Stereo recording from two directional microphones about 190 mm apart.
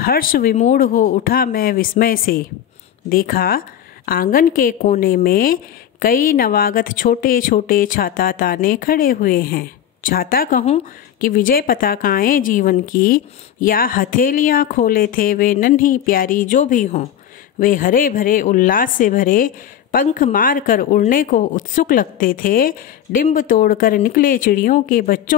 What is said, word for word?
हर्ष विमूढ़ हो उठा मैं विस्मय से। देखा आंगन के कोने में कई नवागत छोटे छोटे छाता ताने खड़े हुए हैं। छाता कहूँ कि विजय पताकाएं जीवन की या हथेलियाँ खोले थे वे नन्ही प्यारी जो भी हों, वे हरे भरे उल्लास से भरे पंख मार कर उड़ने को उत्सुक लगते थे। डिंब तोड़कर निकले चिड़ियों के बच्चों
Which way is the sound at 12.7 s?
50° left (ahead or behind).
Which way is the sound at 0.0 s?
50° left (ahead or behind).